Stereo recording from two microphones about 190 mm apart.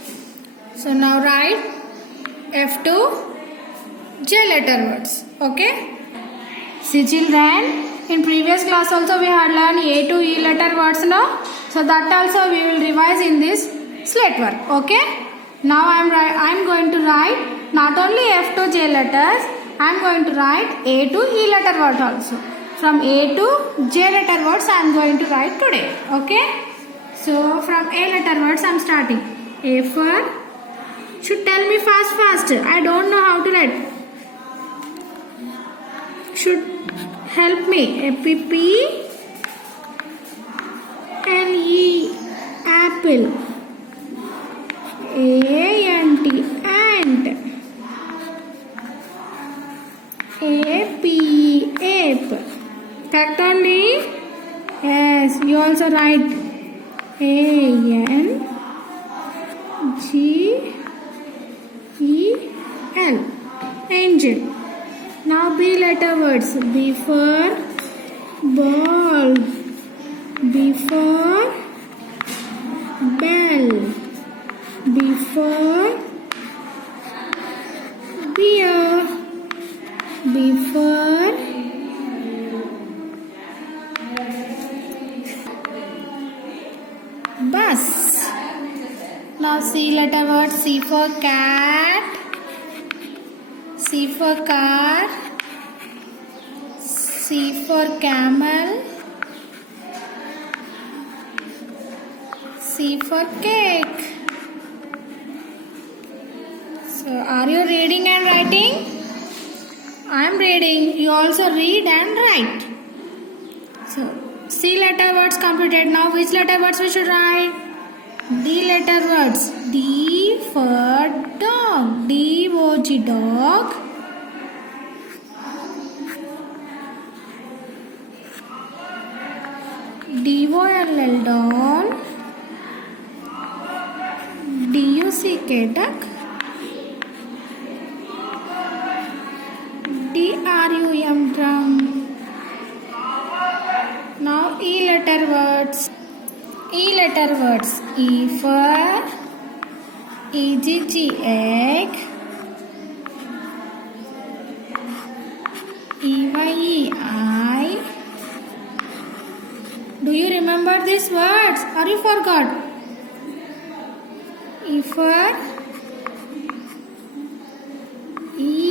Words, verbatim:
So now write F two J letter words. Okay. See children, in previous class also we had learned A to E letter words now. So that also we will revise in this slate work. Okay. Now I am I am going to write not only F to J letters, I am going to write A to E letter words also. From A to J letter words I am going to write today. Okay. So from A letter words I am starting. A for, should tell me fast fast. I don't know how to write. Should help me. A P P N E apple. A N T ant. A P ape. Correct only? Yes, you also write A N G E L. Angel. Now B letter words. B for ball. B for bell. B for beer. B for bus. Now C letter word. C for cat. C for car. C for camel. C for cake. So are you reading and writing? I am reading. You also read and write. So C letter words completed. Now which letter words we should write? D letter words. D for dog. D O G dog. D O L L doll. D U C K duck. D R U M drum. Now E letter words. E letter words. E for E G G egg. E Y E eye. Do you remember these words or you forgot? E for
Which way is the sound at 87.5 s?
45° right (ahead or behind).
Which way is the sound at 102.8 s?
45° right (ahead or behind).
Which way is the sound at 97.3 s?
45° right (ahead or behind).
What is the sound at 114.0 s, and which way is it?
Speech, 45° right (ahead or behind).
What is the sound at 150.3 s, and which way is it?
Speech, 45° right (ahead or behind).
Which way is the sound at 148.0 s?
45° right (ahead or behind).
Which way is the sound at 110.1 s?
50° right (ahead or behind).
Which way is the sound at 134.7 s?
45° right (ahead or behind).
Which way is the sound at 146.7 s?
45° right (ahead or behind).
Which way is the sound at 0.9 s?
50° right (ahead or behind).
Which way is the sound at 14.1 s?
20° right (ahead or behind).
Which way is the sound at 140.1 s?
40° right (ahead or behind).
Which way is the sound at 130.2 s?
50° right (ahead or behind).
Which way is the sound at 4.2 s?
50° right (ahead or behind).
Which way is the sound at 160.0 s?
40° right (ahead or behind).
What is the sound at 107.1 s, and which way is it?
Speech, 45° right (ahead or behind).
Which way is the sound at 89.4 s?
35° right (ahead or behind).